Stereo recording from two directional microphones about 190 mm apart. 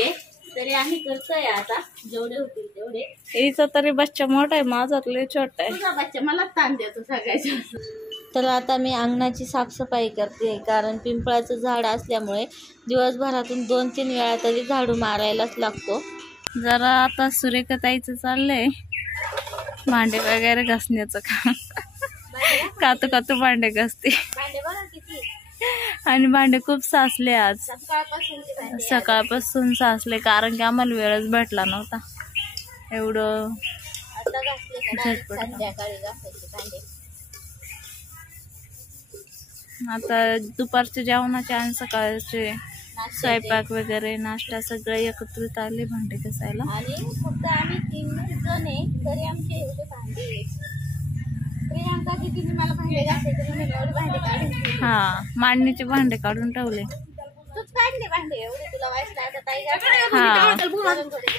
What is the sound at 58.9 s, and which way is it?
A woman's voice, 30° right (ahead or behind).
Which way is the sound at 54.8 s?
10° left (ahead or behind).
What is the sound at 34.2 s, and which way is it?
Speech, 20° right (ahead or behind).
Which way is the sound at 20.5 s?
Centre (ahead or behind).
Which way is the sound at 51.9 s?
30° right (ahead or behind).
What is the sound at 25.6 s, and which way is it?
A woman's voice, 15° left (ahead or behind).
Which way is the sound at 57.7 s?
30° right (ahead or behind).